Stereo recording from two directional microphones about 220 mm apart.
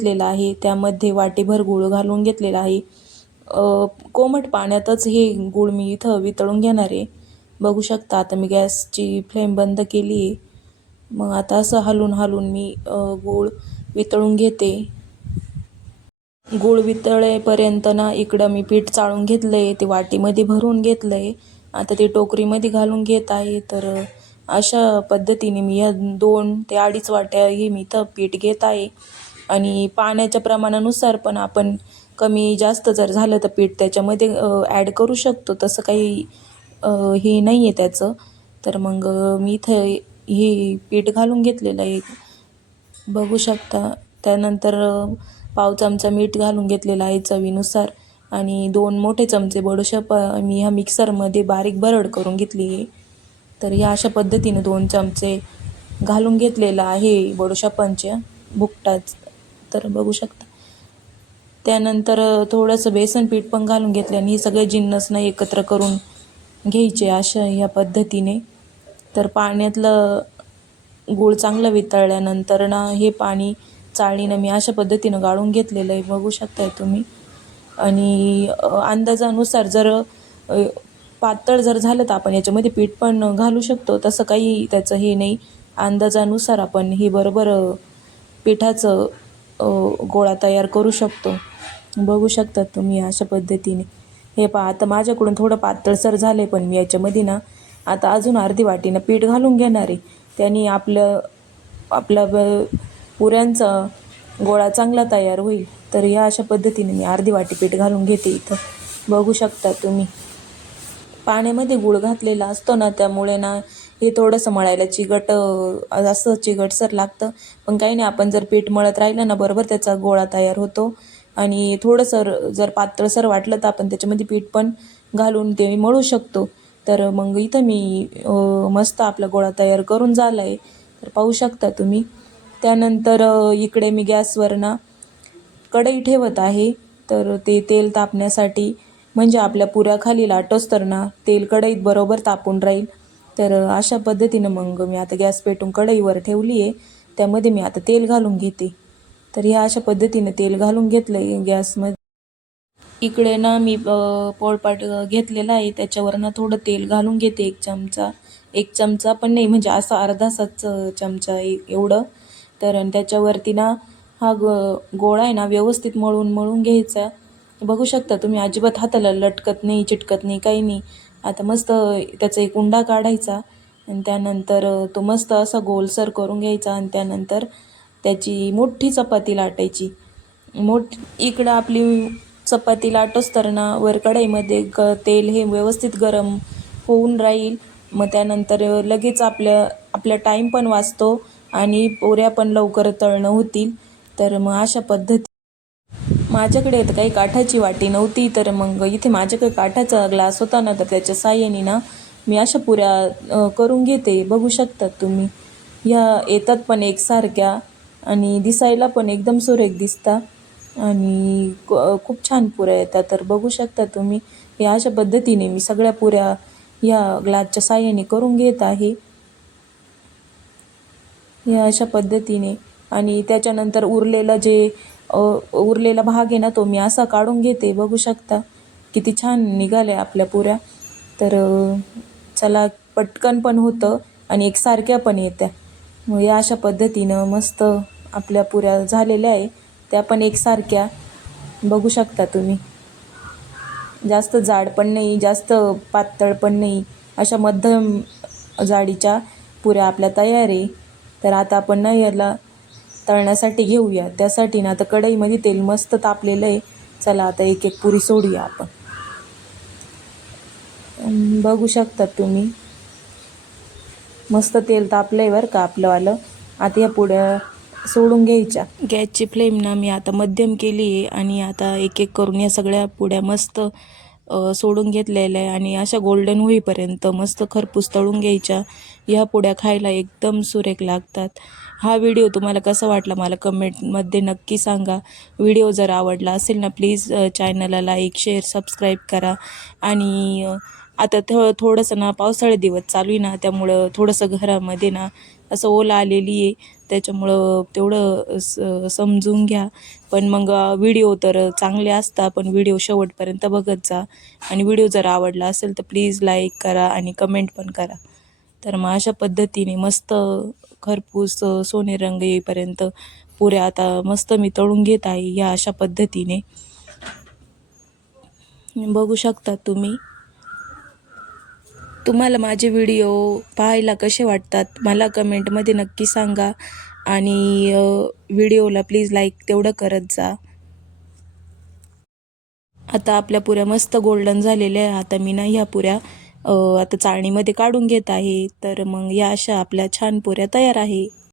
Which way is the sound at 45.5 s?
30° right (ahead or behind).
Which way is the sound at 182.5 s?
25° right (ahead or behind).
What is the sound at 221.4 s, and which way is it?
Speech, 20° right (ahead or behind).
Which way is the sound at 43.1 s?
25° right (ahead or behind).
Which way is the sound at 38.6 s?
25° right (ahead or behind).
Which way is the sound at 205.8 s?
25° right (ahead or behind).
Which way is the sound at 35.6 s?
30° right (ahead or behind).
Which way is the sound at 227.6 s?
20° right (ahead or behind).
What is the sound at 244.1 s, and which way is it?
Speech, 20° right (ahead or behind).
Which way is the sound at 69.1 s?
30° right (ahead or behind).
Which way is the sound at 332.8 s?
35° right (ahead or behind).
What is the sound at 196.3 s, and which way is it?
Speech, 25° right (ahead or behind).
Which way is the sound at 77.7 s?
30° right (ahead or behind).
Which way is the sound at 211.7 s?
25° right (ahead or behind).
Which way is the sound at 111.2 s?
20° right (ahead or behind).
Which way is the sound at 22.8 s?
30° right (ahead or behind).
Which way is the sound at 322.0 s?
40° right (ahead or behind).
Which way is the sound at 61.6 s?
30° right (ahead or behind).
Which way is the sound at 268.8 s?
35° right (ahead or behind).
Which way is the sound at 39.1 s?
25° right (ahead or behind).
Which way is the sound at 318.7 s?
25° right (ahead or behind).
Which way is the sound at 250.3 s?
20° right (ahead or behind).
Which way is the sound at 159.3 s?
20° right (ahead or behind).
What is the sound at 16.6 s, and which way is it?
Speech, 30° right (ahead or behind).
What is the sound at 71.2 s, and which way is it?
A woman's voice, 30° right (ahead or behind).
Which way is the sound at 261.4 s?
20° right (ahead or behind).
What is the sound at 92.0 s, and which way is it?
A woman's voice, 25° right (ahead or behind).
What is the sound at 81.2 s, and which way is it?
A woman's voice, 30° right (ahead or behind).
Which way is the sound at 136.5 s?
20° right (ahead or behind).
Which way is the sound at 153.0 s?
25° right (ahead or behind).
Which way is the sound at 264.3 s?
20° right (ahead or behind).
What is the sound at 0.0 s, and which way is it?
Speech, 30° right (ahead or behind).